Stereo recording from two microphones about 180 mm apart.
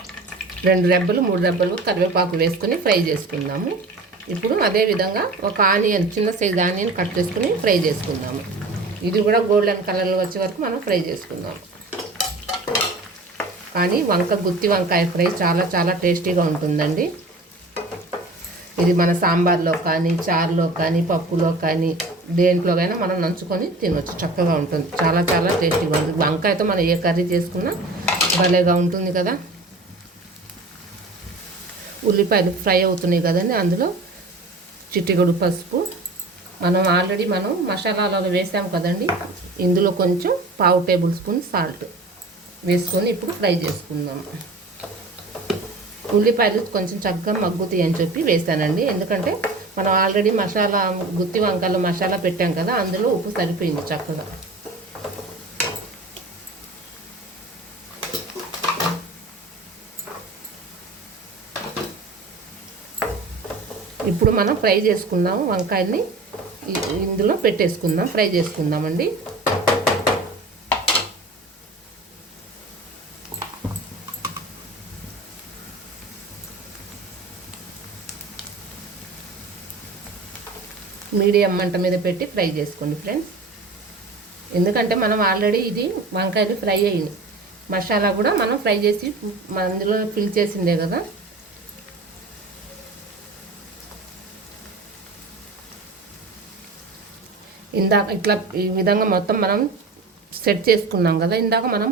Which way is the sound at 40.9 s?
60° right (ahead or behind).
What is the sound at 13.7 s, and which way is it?
Speech, 55° right (ahead or behind).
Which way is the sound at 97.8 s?
60° right (ahead or behind).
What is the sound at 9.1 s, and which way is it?
Speech, 60° right (ahead or behind).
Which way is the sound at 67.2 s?
50° right (ahead or behind).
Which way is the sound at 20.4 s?
50° right (ahead or behind).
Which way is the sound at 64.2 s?
55° right (ahead or behind).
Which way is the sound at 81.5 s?
55° right (ahead or behind).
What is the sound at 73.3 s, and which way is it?
Dog, 25° right (ahead or behind).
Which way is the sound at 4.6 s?
55° right (ahead or behind).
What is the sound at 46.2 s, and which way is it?
A woman's voice, 55° right (ahead or behind).